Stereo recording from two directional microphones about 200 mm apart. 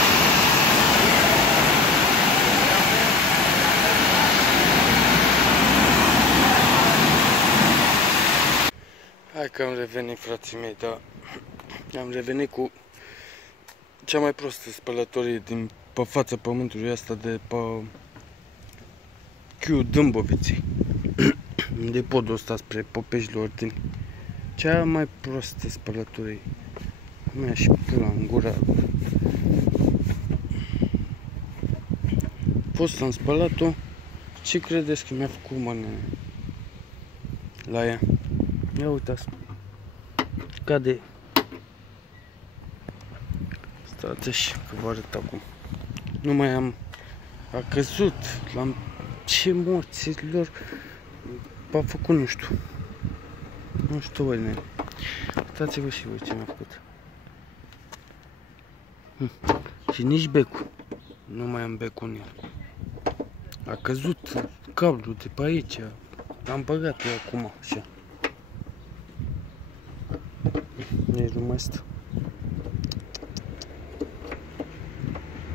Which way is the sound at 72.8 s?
15° right (ahead or behind).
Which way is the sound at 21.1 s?
15° right (ahead or behind).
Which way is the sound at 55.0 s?
Centre (ahead or behind).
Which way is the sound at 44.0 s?
5° left (ahead or behind).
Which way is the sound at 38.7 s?
15° left (ahead or behind).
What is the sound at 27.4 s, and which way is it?
Speech, 15° right (ahead or behind).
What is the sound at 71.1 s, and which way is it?
Speech, 15° right (ahead or behind).